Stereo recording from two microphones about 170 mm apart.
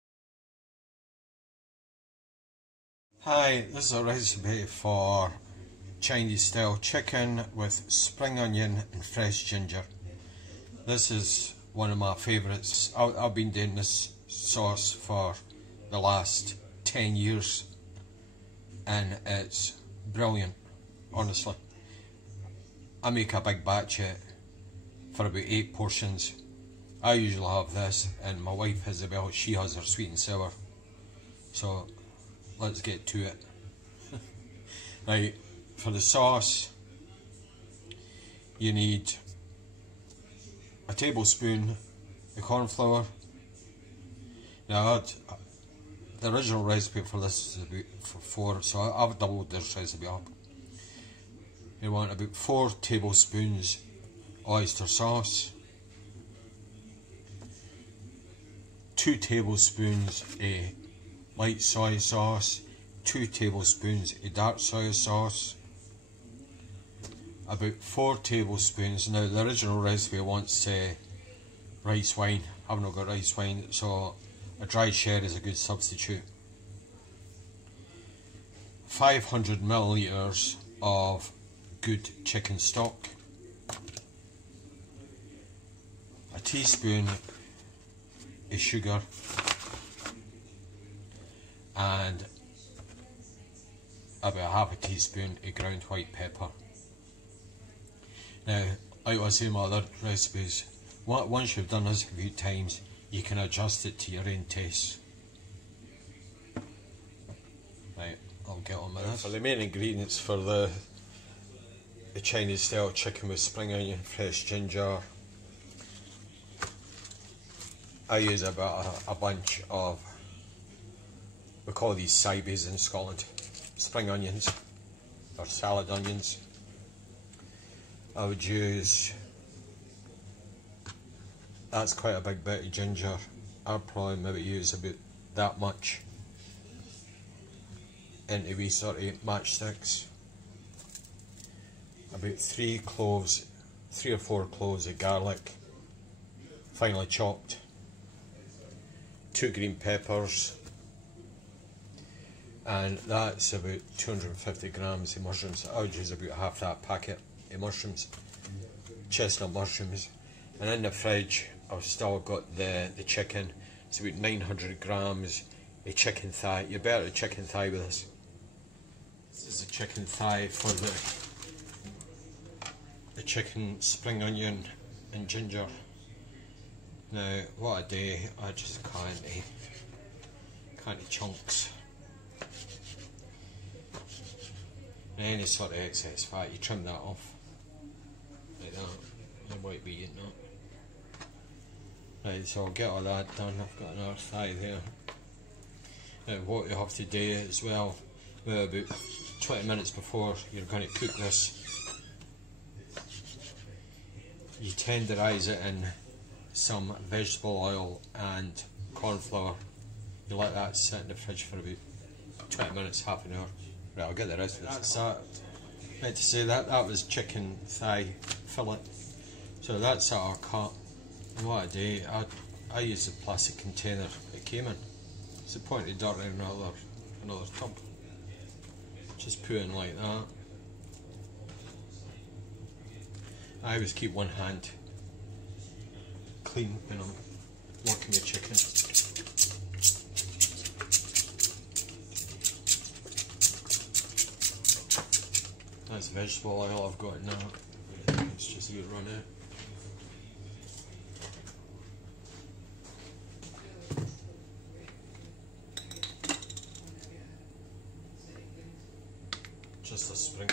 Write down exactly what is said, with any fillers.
Hi, this is a recipe for Chinese style chicken with spring onion and fresh ginger. This is one of my favourites. I've been doing this sauce for the last ten years and it's brilliant, honestly. I make a big batch of it for about eight portions. I usually have this, and my wife Isabel, she has her sweet and sour. So let's get to it. Right, for the sauce you need a tablespoon of corn flour. Now I had, the original recipe for this is about for four, so I've doubled this recipe up. You want about four tablespoons oyster sauce, two tablespoons of light soy sauce, two tablespoons of dark soy sauce, about four tablespoons. Now the original recipe wants uh, rice wine. I've not got rice wine, so a dry sherry is a good substitute. five hundred millilitres of good chicken stock, a teaspoon of sugar, and about half a teaspoon of ground white pepper. Now, like I say in my other recipes, once you've done this a few times, you can adjust it to your own taste. Right, I'll get on with this. For the main ingredients for the, the Chinese style chicken with spring onion, fresh ginger, I use about a, a bunch of, we call these cybes in Scotland, spring onions or salad onions. I would use, that's quite a big bit of ginger. I'd probably maybe use about that much into wee sort of matchsticks. About three cloves, three or four cloves of garlic, finely chopped. Two green peppers, and that's about two hundred fifty grams of mushrooms. I would use about half that packet of mushrooms, chestnut mushrooms. And in the fridge I've still got the, the chicken. It's about nine hundred grams of chicken thigh. You better have chicken thigh with this. This is a chicken thigh for the, the chicken, spring onion and ginger. Now what I do, I just cut into, cut into chunks. And any sort of excess fat, you trim that off. Like that. I might be eating that. Right, so I'll get all that done. I've got another thigh there. Now what you have to do as well, well about twenty minutes before you're going to cook this, you tenderise it in some vegetable oil and corn flour. You let that sit in the fridge for about twenty minutes, half an hour. Right, I'll get the rest of this. That's that. I meant to say that that was chicken thigh fillet. So that's our cut. And what I do, I I use the plastic container it came in. It's the point of dirt in another another tub. Just put in like that. I always keep one hand clean when I'm working the chicken. That's vegetable oil I've got now. It's just a good run out. Just a sprinkle.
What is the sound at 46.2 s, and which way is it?
Speech, 25° left (ahead or behind).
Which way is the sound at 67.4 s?
30° left (ahead or behind).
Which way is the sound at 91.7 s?
30° left (ahead or behind).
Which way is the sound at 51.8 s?
30° left (ahead or behind).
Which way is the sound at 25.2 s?
30° left (ahead or behind).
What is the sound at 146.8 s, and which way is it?
Speech, 25° left (ahead or behind).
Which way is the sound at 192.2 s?
50° left (ahead or behind).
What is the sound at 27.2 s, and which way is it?
A man's voice, 30° left (ahead or behind).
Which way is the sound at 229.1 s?
45° left (ahead or behind).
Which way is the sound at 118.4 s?
10° left (ahead or behind).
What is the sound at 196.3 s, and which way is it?
Speech, 45° left (ahead or behind).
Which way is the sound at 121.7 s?
15° left (ahead or behind).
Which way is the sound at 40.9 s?
30° left (ahead or behind).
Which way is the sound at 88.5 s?
30° left (ahead or behind).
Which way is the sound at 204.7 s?
50° left (ahead or behind).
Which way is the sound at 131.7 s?
15° left (ahead or behind).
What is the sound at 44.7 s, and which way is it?
A man's voice, 35° left (ahead or behind).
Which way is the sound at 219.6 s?
45° left (ahead or behind).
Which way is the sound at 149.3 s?
10° left (ahead or behind).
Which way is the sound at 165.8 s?
10° left (ahead or behind).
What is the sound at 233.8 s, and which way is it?
Speech, 45° left (ahead or behind).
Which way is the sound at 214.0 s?
40° left (ahead or behind).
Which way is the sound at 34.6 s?
30° left (ahead or behind).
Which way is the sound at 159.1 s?
20° left (ahead or behind).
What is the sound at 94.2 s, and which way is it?
Speech, 30° left (ahead or behind).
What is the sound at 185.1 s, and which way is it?
Speech, 50° left (ahead or behind).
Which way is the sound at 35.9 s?
30° left (ahead or behind).